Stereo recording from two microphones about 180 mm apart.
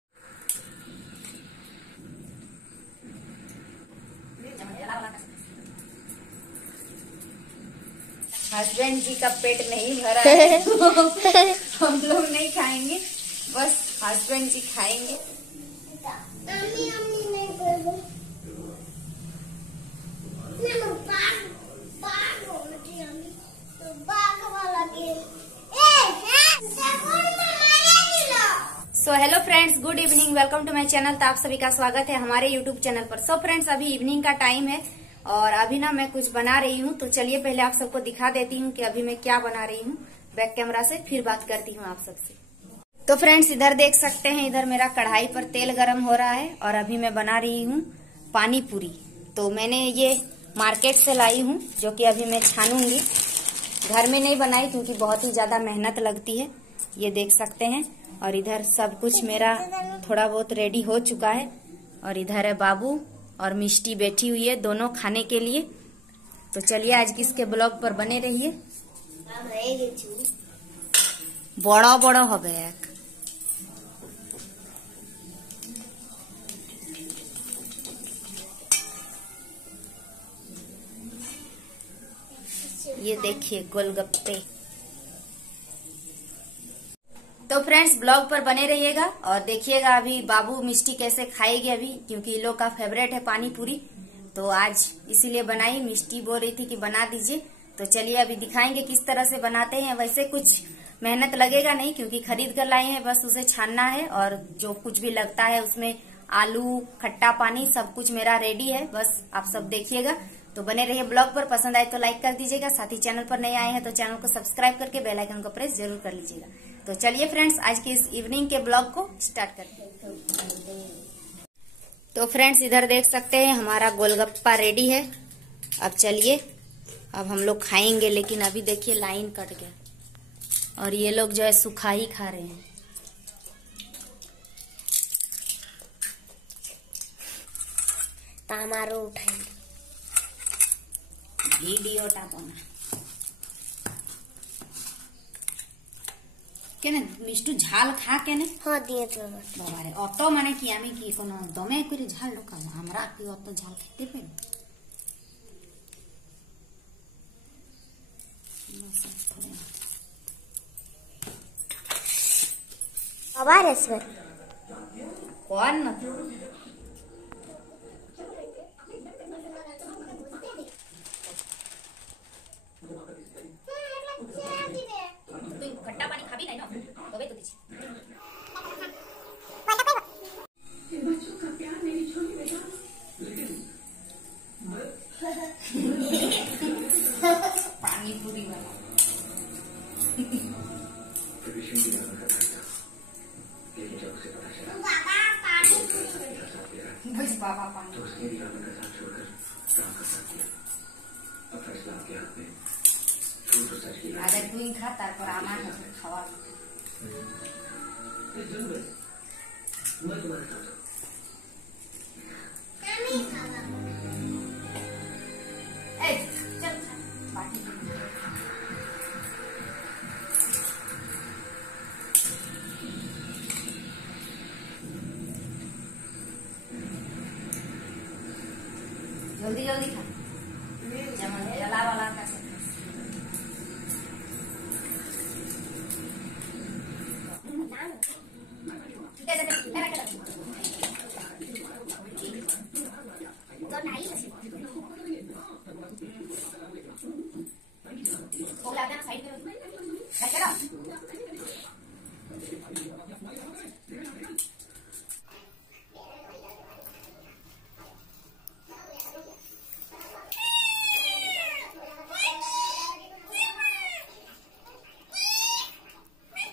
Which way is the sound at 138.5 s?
5° left (ahead or behind).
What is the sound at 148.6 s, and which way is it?
A woman's voice, centre (ahead or behind).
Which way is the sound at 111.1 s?
10° left (ahead or behind).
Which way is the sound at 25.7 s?
5° right (ahead or behind).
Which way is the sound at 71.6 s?
5° right (ahead or behind).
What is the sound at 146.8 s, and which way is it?
A woman's voice, 30° right (ahead or behind).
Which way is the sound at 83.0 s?
5° right (ahead or behind).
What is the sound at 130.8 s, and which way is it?
A woman's voice, centre (ahead or behind).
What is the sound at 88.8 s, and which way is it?
A woman's voice, 10° left (ahead or behind).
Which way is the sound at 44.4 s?
5° left (ahead or behind).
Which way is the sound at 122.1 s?
5° right (ahead or behind).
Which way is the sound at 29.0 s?
5° left (ahead or behind).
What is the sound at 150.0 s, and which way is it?
A woman's voice, 35° right (ahead or behind).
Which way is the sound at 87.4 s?
15° left (ahead or behind).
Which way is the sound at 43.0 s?
20° left (ahead or behind).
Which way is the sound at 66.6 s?
15° left (ahead or behind).